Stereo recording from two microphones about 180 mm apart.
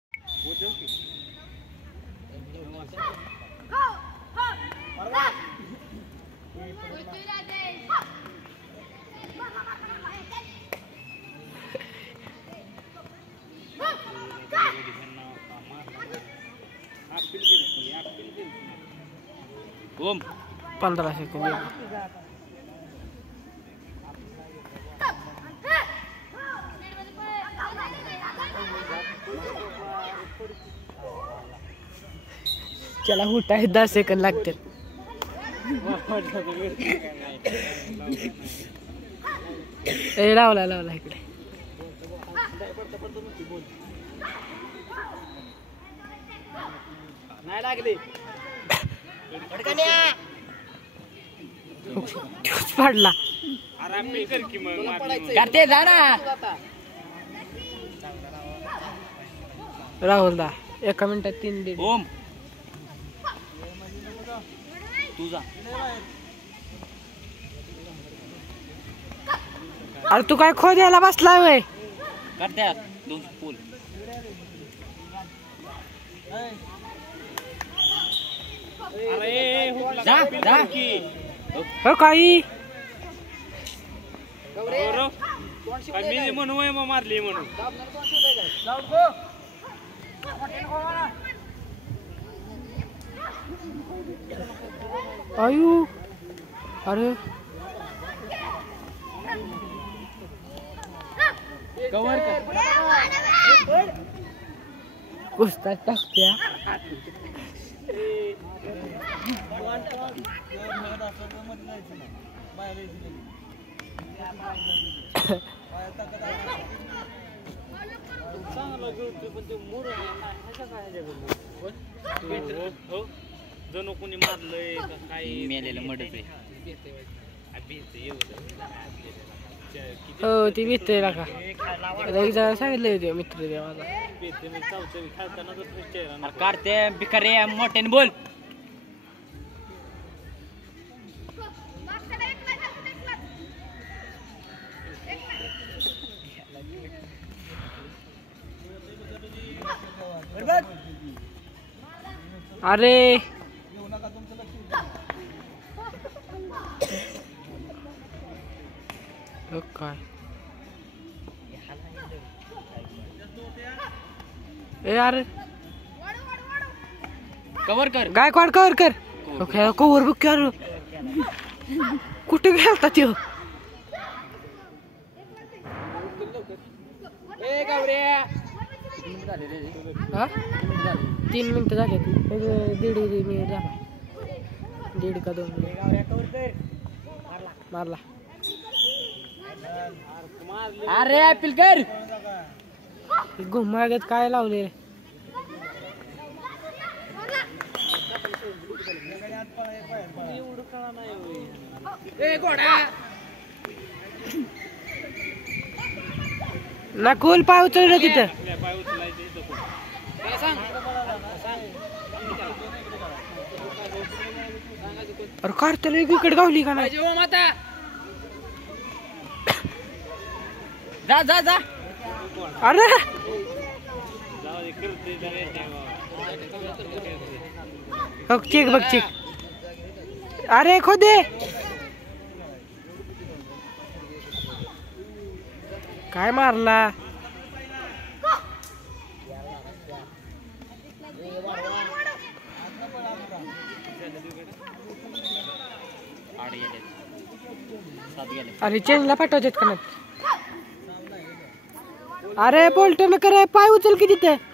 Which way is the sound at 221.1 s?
45° right (ahead or behind).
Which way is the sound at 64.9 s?
50° right (ahead or behind).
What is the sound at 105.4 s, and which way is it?
Speech, 10° right (ahead or behind).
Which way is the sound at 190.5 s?
30° right (ahead or behind).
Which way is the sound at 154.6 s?
35° right (ahead or behind).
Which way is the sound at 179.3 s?
25° right (ahead or behind).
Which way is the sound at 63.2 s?
15° right (ahead or behind).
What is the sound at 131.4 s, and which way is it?
Speech, 45° right (ahead or behind).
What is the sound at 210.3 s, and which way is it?
A man's voice, 50° right (ahead or behind).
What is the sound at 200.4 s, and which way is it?
Speech, 30° right (ahead or behind).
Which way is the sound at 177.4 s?
35° right (ahead or behind).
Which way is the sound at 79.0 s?
60° right (ahead or behind).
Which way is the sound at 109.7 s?
40° right (ahead or behind).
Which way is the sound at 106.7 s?
60° right (ahead or behind).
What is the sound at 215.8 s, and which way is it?
Speech, 25° right (ahead or behind).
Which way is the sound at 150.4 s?
65° right (ahead or behind).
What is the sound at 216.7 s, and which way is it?
Speech, 80° right.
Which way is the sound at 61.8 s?
45° right (ahead or behind).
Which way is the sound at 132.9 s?
10° right (ahead or behind).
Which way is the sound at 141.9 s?
90° right.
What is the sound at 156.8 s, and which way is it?
Cough, 45° right (ahead or behind).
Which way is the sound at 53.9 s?
55° right (ahead or behind).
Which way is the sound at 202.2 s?
65° right (ahead or behind).